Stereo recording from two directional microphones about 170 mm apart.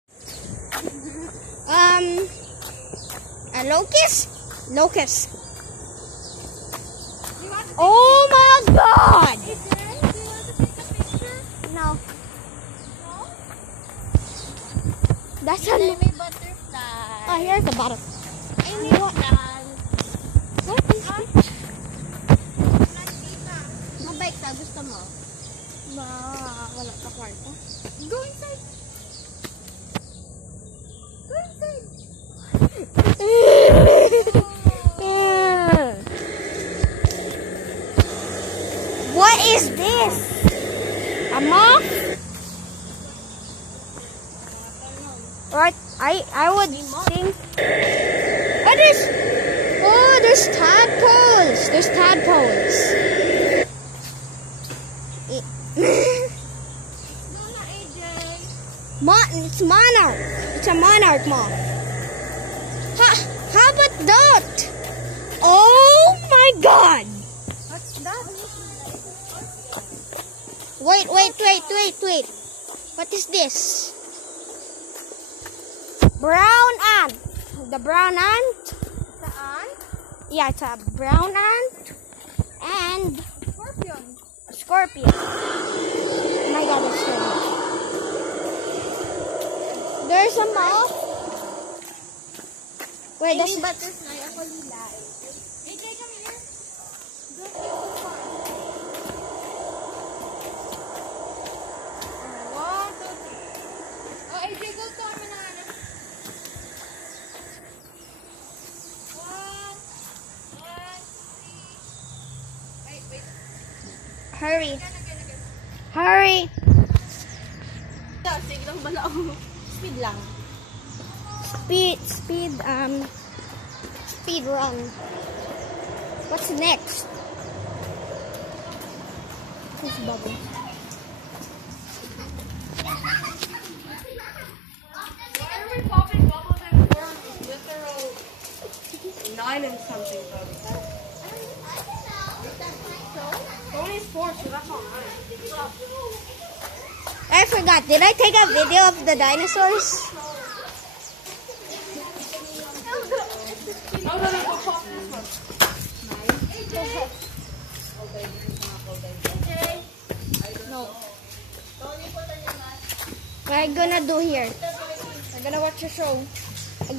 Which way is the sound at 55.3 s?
55° right (ahead or behind).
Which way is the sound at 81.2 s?
50° left (ahead or behind).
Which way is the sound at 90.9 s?
30° right (ahead or behind).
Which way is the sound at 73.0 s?
60° right (ahead or behind).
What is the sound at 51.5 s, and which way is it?
Speech, 70° left (ahead or behind).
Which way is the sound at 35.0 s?
40° left (ahead or behind).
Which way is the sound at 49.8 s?
55° right (ahead or behind).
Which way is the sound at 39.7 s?
20° left (ahead or behind).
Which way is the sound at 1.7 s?
55° right (ahead or behind).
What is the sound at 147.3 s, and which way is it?
Speech, 60° right (ahead or behind).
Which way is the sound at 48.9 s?
60° left (ahead or behind).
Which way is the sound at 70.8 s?
60° right (ahead or behind).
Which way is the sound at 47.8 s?
55° left (ahead or behind).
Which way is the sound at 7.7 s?
20° left (ahead or behind).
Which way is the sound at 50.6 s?
60° right (ahead or behind).